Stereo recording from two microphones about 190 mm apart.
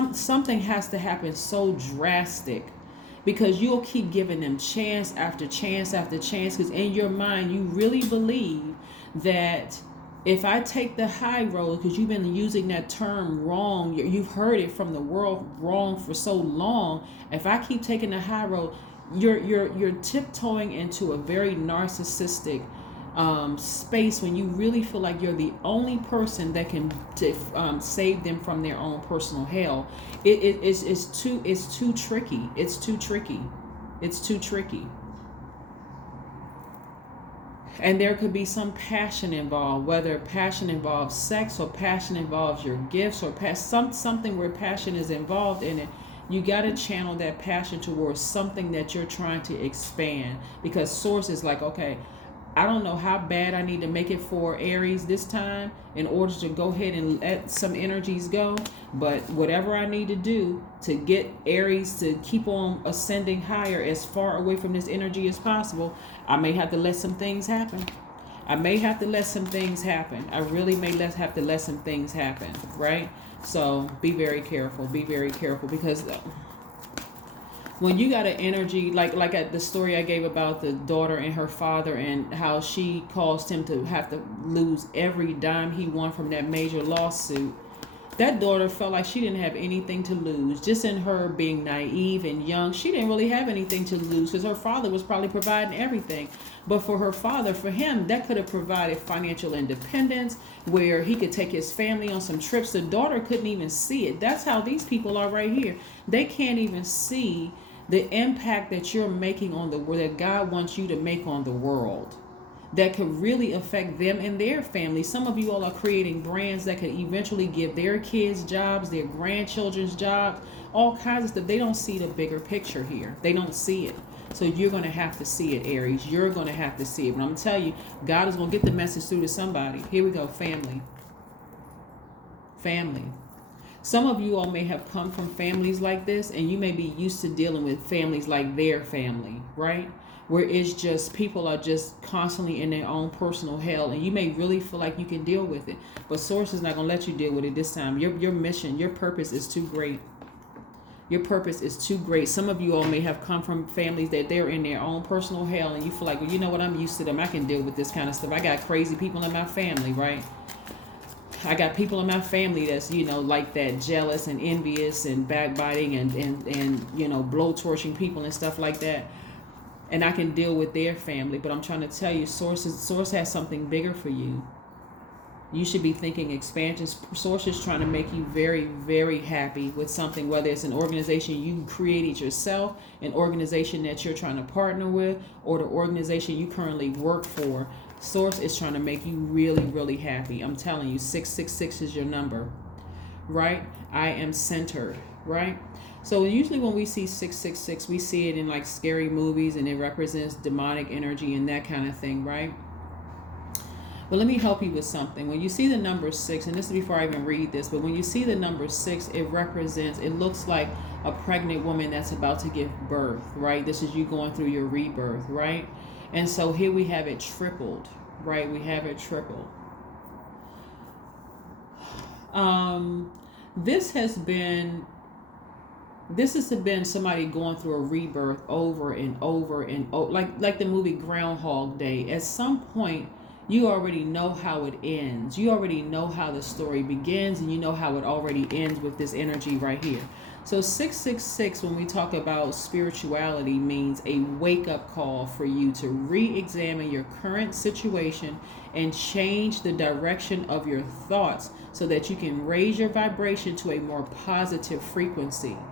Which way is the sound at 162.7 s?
35° left (ahead or behind).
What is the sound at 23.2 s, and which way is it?
Speech, 35° left (ahead or behind).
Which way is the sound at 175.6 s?
40° left (ahead or behind).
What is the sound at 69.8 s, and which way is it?
Speech, 40° left (ahead or behind).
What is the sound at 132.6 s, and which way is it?
Speech, 40° left (ahead or behind).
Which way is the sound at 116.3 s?
35° left (ahead or behind).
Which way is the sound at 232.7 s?
35° left (ahead or behind).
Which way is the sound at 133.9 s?
35° left (ahead or behind).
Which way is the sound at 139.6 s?
35° left (ahead or behind).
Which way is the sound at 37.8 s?
40° left (ahead or behind).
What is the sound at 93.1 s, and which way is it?
Speech, 35° left (ahead or behind).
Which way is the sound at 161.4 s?
35° left (ahead or behind).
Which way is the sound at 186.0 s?
35° left (ahead or behind).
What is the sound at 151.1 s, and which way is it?
Speech, 40° left (ahead or behind).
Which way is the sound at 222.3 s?
35° left (ahead or behind).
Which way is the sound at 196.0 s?
35° left (ahead or behind).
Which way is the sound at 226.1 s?
35° left (ahead or behind).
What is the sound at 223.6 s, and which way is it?
Speech, 35° left (ahead or behind).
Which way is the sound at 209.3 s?
40° left (ahead or behind).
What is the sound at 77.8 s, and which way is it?
Speech, 35° left (ahead or behind).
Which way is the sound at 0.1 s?
35° left (ahead or behind).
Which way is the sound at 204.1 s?
35° left (ahead or behind).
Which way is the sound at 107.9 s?
35° left (ahead or behind).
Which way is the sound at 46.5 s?
35° left (ahead or behind).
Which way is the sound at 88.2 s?
35° left (ahead or behind).